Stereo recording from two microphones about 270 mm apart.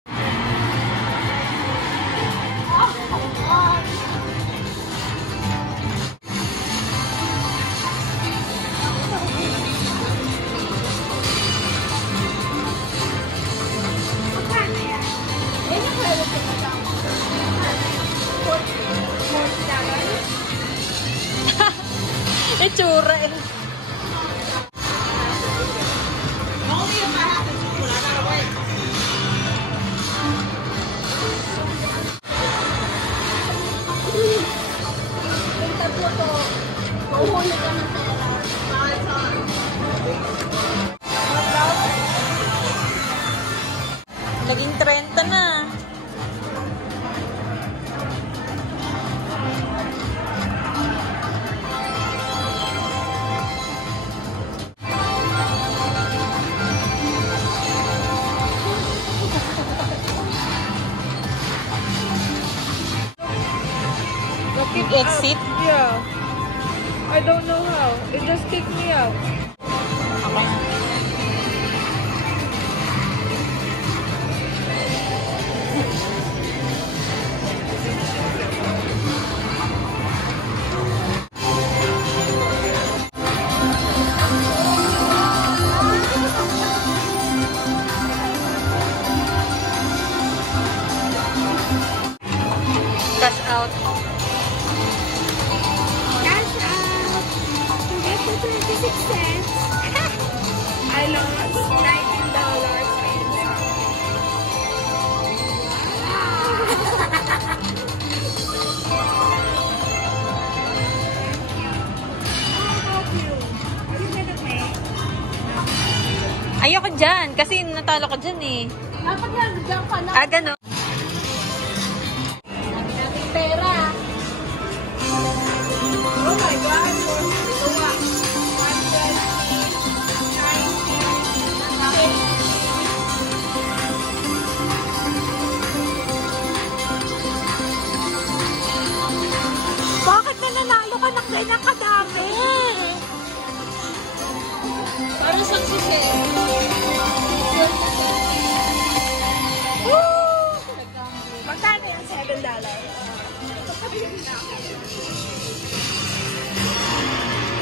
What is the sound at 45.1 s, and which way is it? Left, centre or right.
Music, left.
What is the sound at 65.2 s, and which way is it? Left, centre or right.
Music, centre.